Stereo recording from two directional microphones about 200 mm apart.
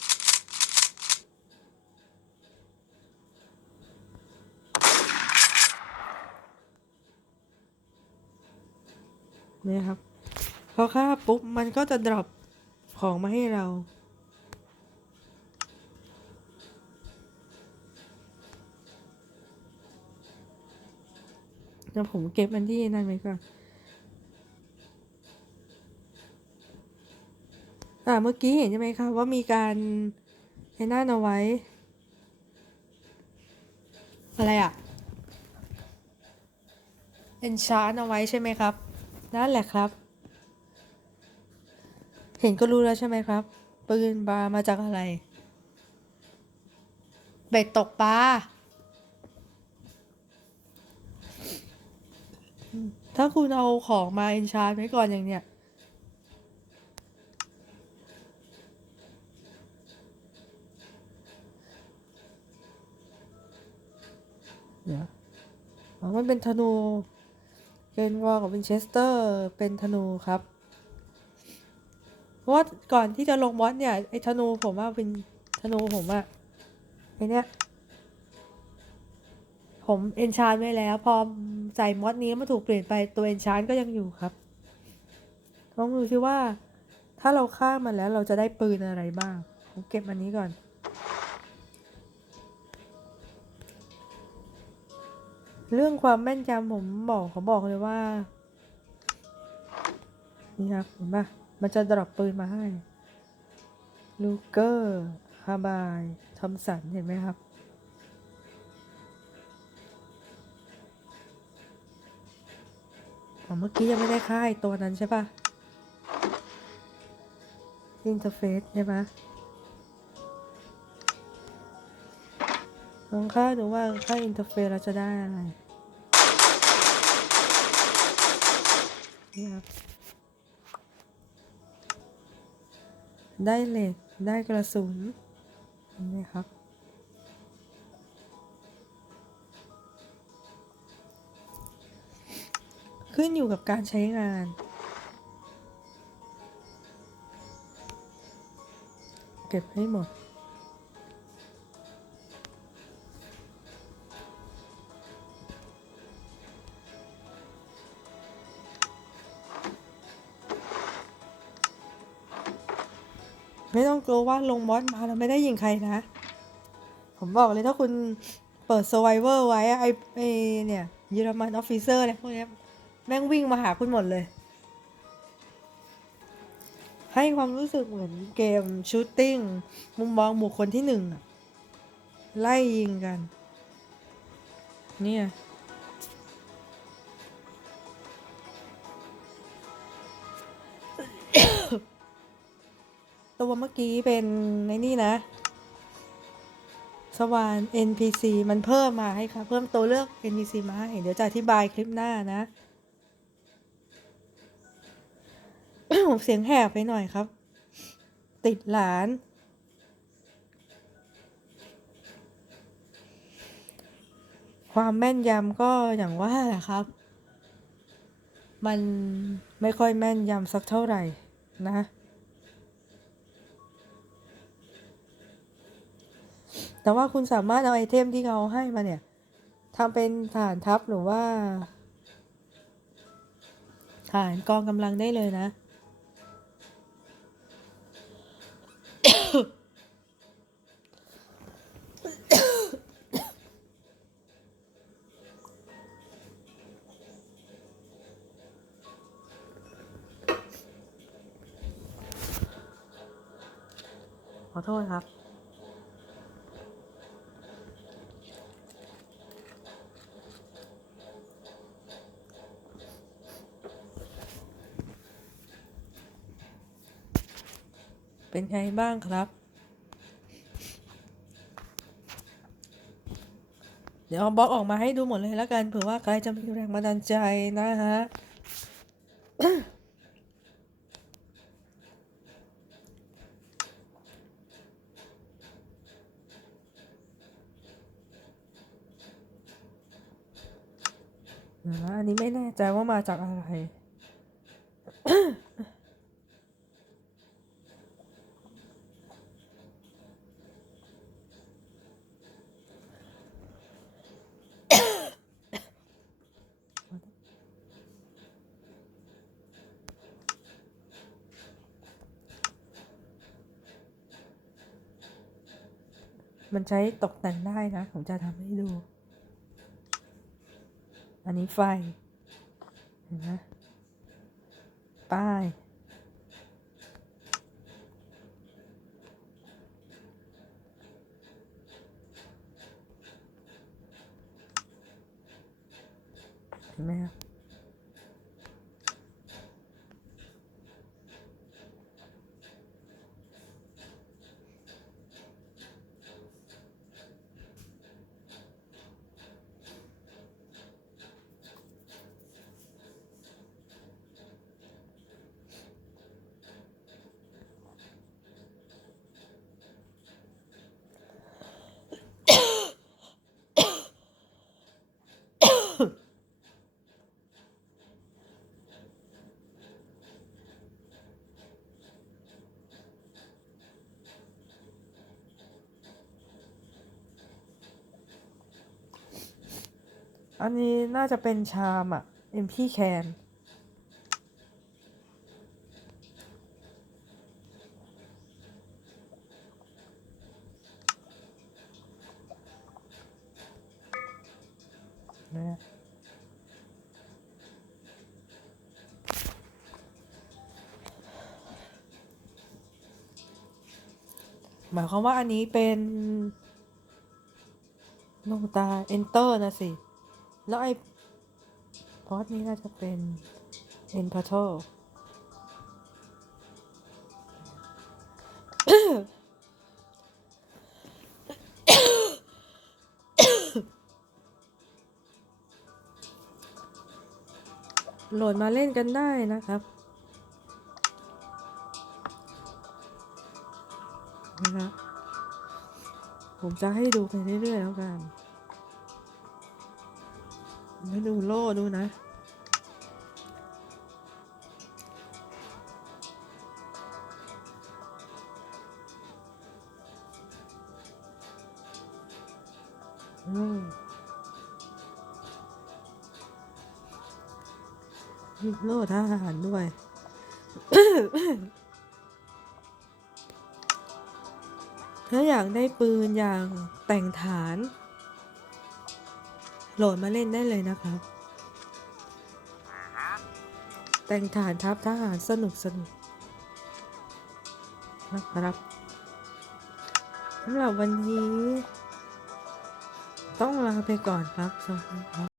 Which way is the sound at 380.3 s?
15° right (ahead or behind).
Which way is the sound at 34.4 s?
5° right (ahead or behind).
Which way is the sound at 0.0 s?
10° left (ahead or behind).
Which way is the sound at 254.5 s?
10° left (ahead or behind).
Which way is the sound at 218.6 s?
5° right (ahead or behind).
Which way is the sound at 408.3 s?
5° right (ahead or behind).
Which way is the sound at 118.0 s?
10° right (ahead or behind).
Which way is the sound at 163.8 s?
5° right (ahead or behind).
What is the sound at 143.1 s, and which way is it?
Speech, 5° right (ahead or behind).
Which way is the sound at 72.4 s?
5° right (ahead or behind).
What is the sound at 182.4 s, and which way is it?
Speech, centre (ahead or behind).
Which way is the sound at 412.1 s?
10° right (ahead or behind).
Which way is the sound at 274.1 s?
5° left (ahead or behind).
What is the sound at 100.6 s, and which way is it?
A woman's voice, 10° right (ahead or behind).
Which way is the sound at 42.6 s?
Centre (ahead or behind).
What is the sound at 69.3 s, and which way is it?
A woman's voice, 10° right (ahead or behind).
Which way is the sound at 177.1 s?
5° left (ahead or behind).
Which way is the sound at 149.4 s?
10° right (ahead or behind).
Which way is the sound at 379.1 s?
15° right (ahead or behind).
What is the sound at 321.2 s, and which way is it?
Speech, 5° right (ahead or behind).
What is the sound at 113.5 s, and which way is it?
A woman's voice, 5° right (ahead or behind).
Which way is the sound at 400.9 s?
5° left (ahead or behind).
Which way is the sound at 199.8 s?
5° right (ahead or behind).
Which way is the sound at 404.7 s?
5° right (ahead or behind).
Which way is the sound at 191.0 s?
10° left (ahead or behind).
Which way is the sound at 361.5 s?
5° right (ahead or behind).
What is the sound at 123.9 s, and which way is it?
Speech, 10° left (ahead or behind).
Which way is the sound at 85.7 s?
10° right (ahead or behind).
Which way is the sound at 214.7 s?
5° right (ahead or behind).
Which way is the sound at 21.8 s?
10° right (ahead or behind).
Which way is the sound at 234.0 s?
10° right (ahead or behind).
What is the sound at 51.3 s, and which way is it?
Sneeze, centre (ahead or behind).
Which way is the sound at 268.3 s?
Centre (ahead or behind).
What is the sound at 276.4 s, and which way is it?
A woman's voice, 20° right (ahead or behind).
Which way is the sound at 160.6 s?
10° left (ahead or behind).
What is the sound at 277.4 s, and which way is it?
Speech, 15° right (ahead or behind).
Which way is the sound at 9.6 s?
Centre (ahead or behind).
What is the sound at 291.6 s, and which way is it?
Speech, 15° right (ahead or behind).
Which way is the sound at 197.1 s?
5° right (ahead or behind).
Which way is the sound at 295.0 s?
10° right (ahead or behind).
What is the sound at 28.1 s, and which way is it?
A woman's voice, 10° right (ahead or behind).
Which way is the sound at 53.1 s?
5° right (ahead or behind).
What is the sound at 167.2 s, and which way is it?
A woman's voice, centre (ahead or behind).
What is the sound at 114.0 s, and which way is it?
Speech, 10° left (ahead or behind).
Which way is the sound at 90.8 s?
10° left (ahead or behind).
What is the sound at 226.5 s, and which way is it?
A woman's voice, 5° right (ahead or behind).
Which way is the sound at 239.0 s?
5° left (ahead or behind).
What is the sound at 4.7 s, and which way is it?
Gunshot, 10° left (ahead or behind).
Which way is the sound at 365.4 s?
5° right (ahead or behind).